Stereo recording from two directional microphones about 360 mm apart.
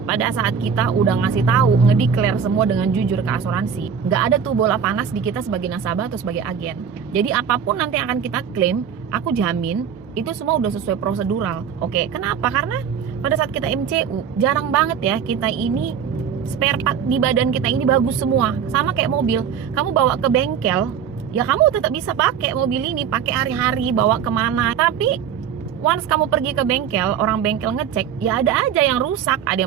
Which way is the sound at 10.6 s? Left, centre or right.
Right.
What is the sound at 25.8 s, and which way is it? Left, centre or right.
A woman's voice, right.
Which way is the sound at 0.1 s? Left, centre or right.
Right.